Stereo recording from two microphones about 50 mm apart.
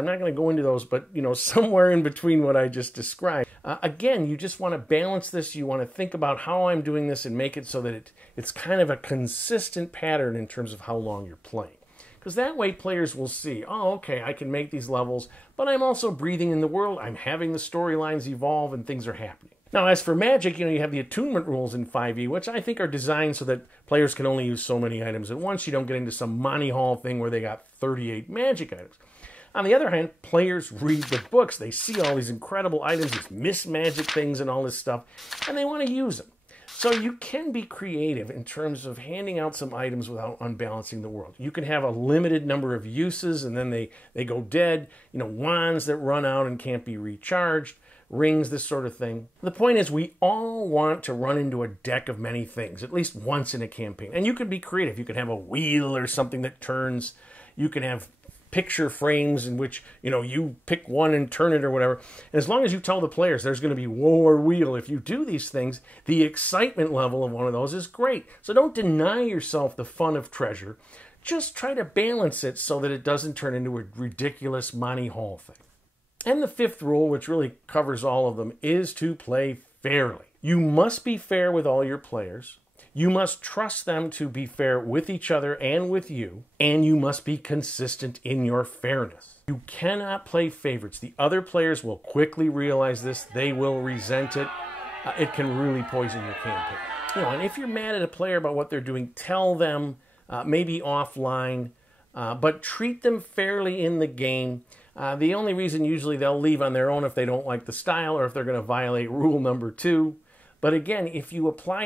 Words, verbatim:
I'm not going to go into those, but, you know, somewhere in between what I just described. Uh, again, you just want to balance this. You want to think about how I'm doing this and make it so that it, it's kind of a consistent pattern in terms of how long you're playing. Because that way players will see, oh, okay, I can make these levels, but I'm also breathing in the world. I'm having the storylines evolve and things are happening. Now, as for Magic, you know, you have the attunement rules in five E, which I think are designed so that players can only use so many items at once. You don't get into some Monty Hall thing where they got thirty-eight Magic items. On the other hand, players read the books. They see all these incredible items, these Miss Magic things and all this stuff, and they want to use them. So you can be creative in terms of handing out some items without unbalancing the world. You can have a limited number of uses and then they, they go dead. You know, wands that run out and can't be recharged, rings, this sort of thing. The point is we all want to run into a deck of many things, at least once in a campaign. And you can be creative. You can have a wheel or something that turns. You can have picture frames in which, you know, you pick one and turn it or whatever. And as long as you tell the players there's going to be war wheel, if you do these things, the excitement level of one of those is great. So don't deny yourself the fun of treasure. Just try to balance it so that it doesn't turn into a ridiculous Monty Hall thing. And the fifth rule, which really covers all of them, is to play fairly. You must be fair with all your players. You must trust them to be fair with each other and with you, and you must be consistent in your fairness. You cannot play favorites. The other players will quickly realize this. They will resent it. Uh, it can really poison your campaign. You know, and if you're mad at a player about what they're doing, tell them, uh, maybe offline, uh, but treat them fairly in the game. Uh, the only reason usually they'll leave on their own if they don't like the style or if they're going to violate rule number two. But again, if you apply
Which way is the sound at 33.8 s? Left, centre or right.
Centre.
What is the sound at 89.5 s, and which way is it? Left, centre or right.
Speech, left.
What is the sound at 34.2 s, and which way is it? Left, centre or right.
Speech, left.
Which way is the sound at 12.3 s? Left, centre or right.
Left.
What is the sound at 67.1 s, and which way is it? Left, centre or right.
Speech, left.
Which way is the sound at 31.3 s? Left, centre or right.
Left.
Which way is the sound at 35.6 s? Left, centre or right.
Left.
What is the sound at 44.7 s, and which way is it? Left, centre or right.
Speech, left.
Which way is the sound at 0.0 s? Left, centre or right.
Left.